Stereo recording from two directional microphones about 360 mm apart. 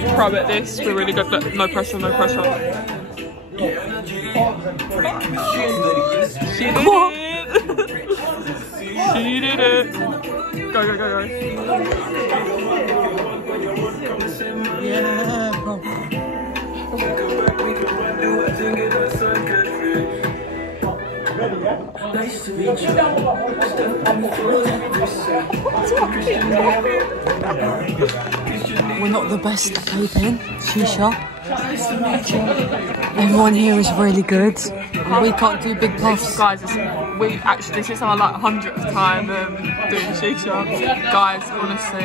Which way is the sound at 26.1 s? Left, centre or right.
Right.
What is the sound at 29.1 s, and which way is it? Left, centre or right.
A woman's voice, centre.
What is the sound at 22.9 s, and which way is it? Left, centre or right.
Speech, right.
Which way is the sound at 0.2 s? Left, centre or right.
Centre.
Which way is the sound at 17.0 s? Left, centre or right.
Right.